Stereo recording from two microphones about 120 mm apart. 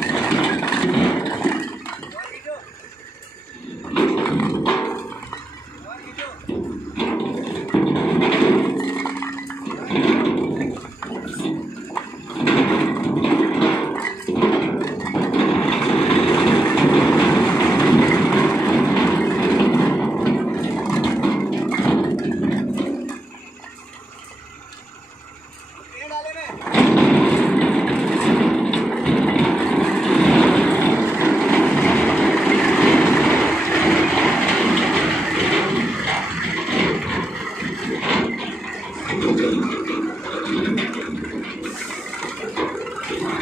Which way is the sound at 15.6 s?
5° left (ahead or behind).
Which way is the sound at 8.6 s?
25° left (ahead or behind).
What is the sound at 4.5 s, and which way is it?
Music, 25° left (ahead or behind).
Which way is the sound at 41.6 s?
Centre (ahead or behind).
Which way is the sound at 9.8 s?
5° left (ahead or behind).